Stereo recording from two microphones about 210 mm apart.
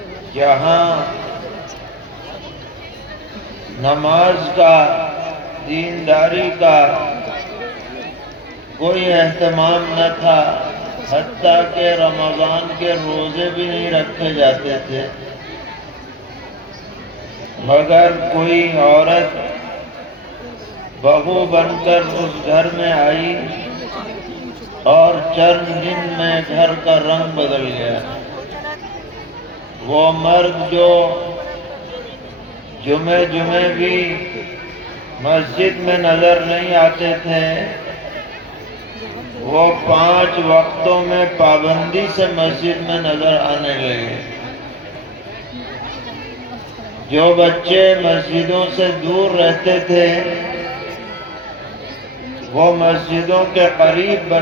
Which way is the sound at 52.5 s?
35° right (ahead or behind).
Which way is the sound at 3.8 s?
30° right (ahead or behind).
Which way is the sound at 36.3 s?
30° right (ahead or behind).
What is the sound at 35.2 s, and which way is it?
A man's voice, 35° right (ahead or behind).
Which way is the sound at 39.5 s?
30° right (ahead or behind).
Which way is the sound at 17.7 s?
35° right (ahead or behind).